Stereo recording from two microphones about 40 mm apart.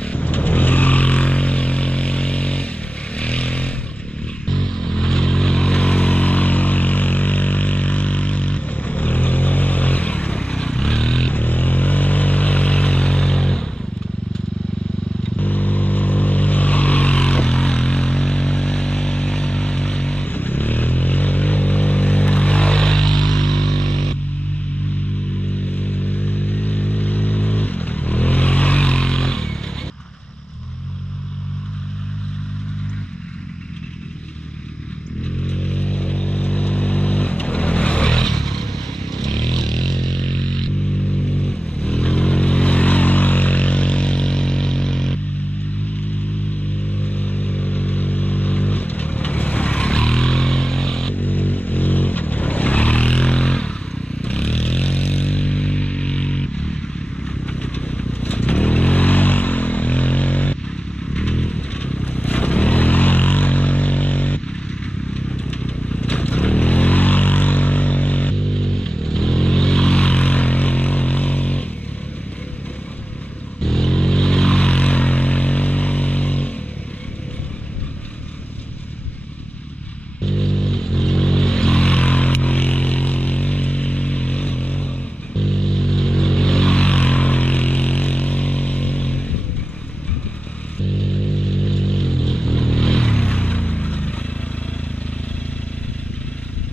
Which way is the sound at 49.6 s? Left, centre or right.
Left.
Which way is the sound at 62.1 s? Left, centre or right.
Left.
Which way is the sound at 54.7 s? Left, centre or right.
Left.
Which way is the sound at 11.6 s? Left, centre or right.
Left.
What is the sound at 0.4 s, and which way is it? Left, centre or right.
Vehicle, left.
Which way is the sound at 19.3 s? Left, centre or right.
Left.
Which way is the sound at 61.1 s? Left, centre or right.
Left.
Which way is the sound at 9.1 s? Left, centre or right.
Left.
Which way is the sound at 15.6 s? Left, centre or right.
Left.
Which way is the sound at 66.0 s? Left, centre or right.
Left.